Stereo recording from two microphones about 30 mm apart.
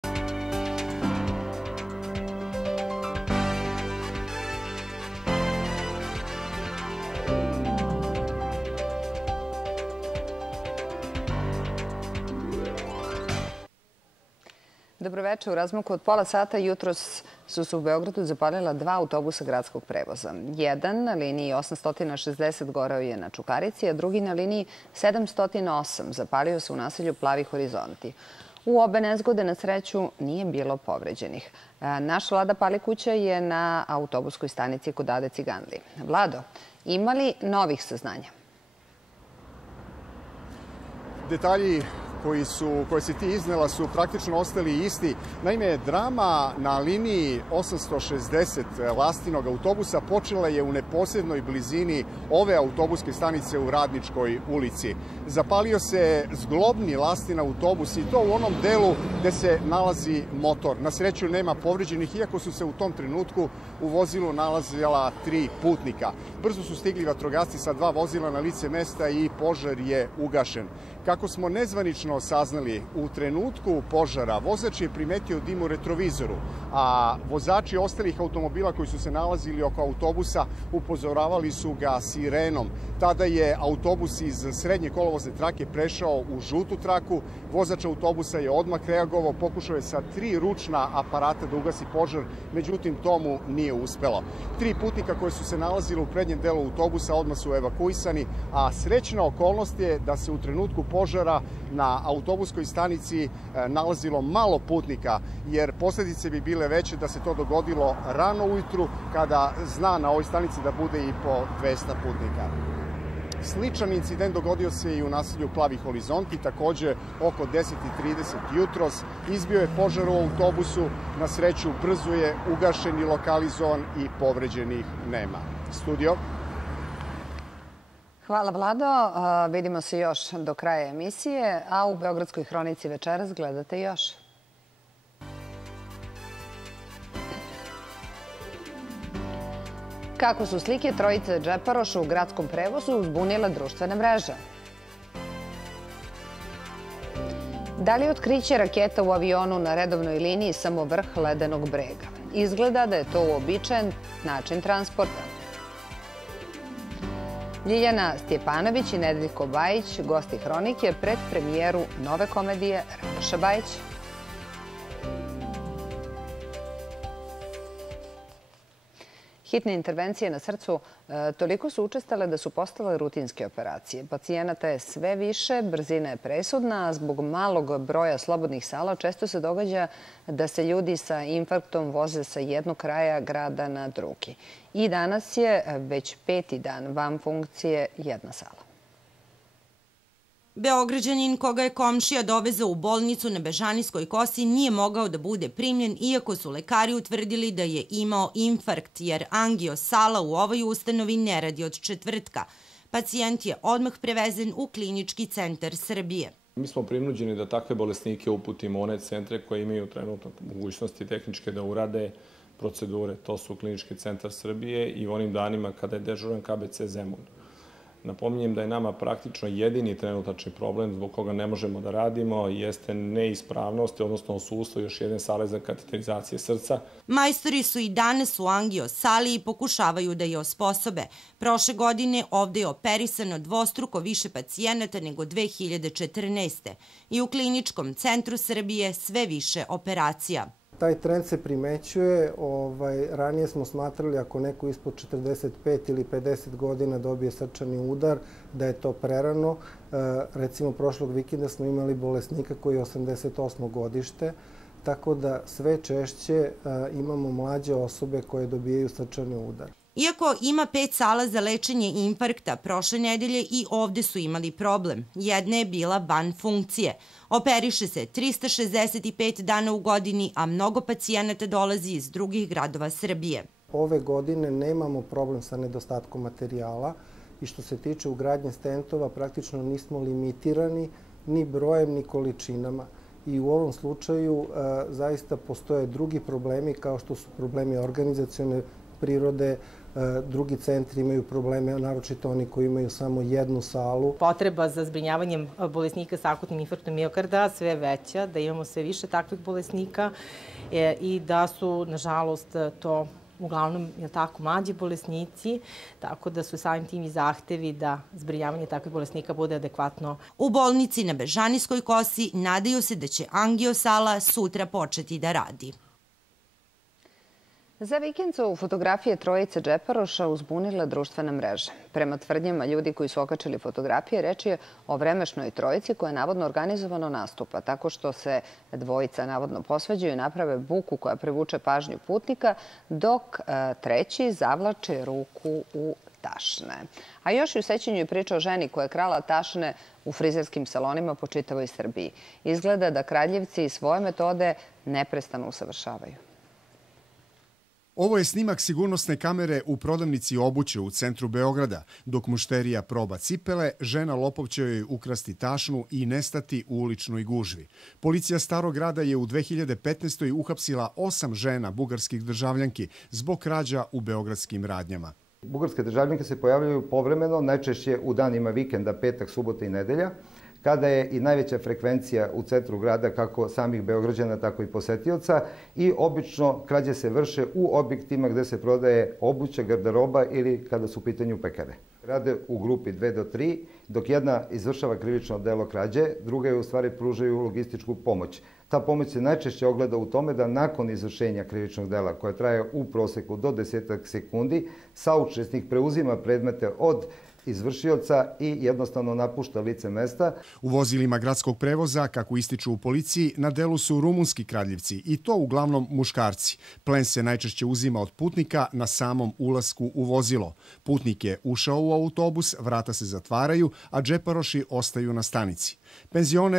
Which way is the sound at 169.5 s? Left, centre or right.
Centre.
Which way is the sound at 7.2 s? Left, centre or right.
Centre.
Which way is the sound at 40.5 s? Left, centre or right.
Centre.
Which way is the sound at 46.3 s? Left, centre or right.
Centre.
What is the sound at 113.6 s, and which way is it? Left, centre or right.
Speech, centre.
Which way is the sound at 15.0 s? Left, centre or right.
Centre.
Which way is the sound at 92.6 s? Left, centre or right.
Centre.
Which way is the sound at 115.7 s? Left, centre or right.
Centre.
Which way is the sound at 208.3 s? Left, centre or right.
Centre.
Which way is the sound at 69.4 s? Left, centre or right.
Centre.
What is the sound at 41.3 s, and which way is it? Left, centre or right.
Speech, centre.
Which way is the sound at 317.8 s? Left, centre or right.
Centre.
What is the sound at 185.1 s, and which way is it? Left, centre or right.
Speech, centre.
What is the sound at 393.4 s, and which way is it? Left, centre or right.
Speech, centre.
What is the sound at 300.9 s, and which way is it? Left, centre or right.
A woman's voice, centre.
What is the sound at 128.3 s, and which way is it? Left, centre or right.
Speech, centre.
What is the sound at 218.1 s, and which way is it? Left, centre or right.
Speech, centre.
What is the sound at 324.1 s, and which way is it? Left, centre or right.
Speech, centre.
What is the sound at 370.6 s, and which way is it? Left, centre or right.
Speech, centre.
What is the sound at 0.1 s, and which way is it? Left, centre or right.
Music, centre.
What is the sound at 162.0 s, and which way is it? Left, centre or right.
Music, centre.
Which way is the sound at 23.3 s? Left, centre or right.
Centre.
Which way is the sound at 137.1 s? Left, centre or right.
Centre.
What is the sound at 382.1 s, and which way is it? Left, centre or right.
Speech, centre.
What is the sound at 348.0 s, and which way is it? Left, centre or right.
Speech, centre.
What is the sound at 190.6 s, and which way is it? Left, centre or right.
Speech, centre.